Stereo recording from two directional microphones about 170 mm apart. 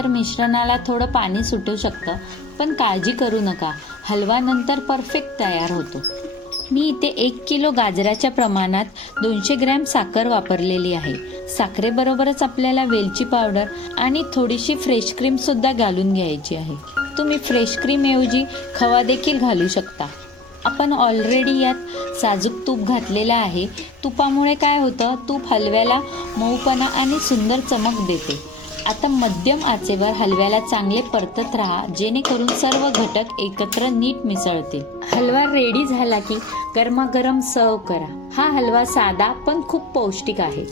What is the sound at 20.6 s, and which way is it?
Speech, 40° left (ahead or behind).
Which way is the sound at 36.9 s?
35° left (ahead or behind).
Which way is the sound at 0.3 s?
30° left (ahead or behind).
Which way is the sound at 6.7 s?
35° left (ahead or behind).